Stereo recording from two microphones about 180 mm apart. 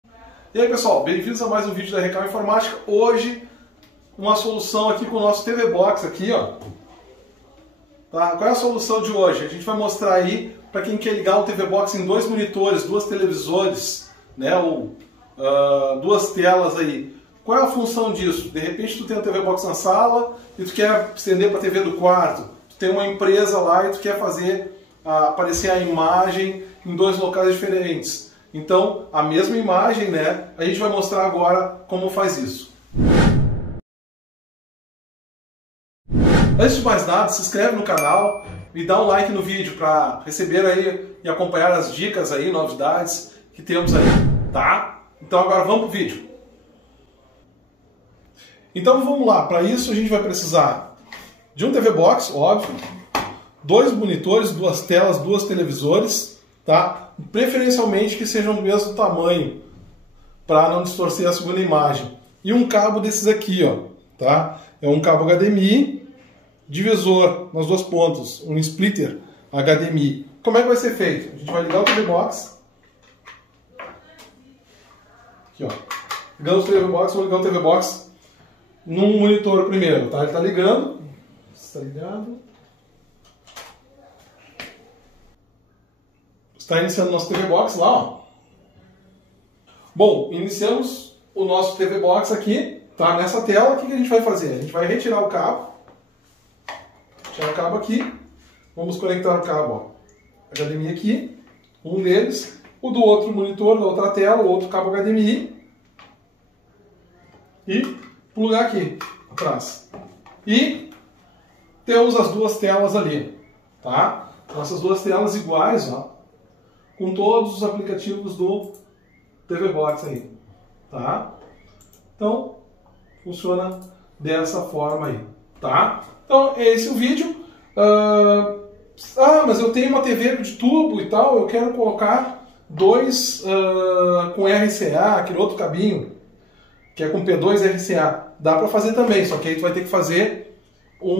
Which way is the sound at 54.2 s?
40° right (ahead or behind).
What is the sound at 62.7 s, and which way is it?
Speech, 35° right (ahead or behind).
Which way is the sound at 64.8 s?
40° right (ahead or behind).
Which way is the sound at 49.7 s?
40° right (ahead or behind).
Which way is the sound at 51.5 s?
25° right (ahead or behind).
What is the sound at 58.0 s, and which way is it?
Speech, 25° right (ahead or behind).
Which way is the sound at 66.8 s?
40° right (ahead or behind).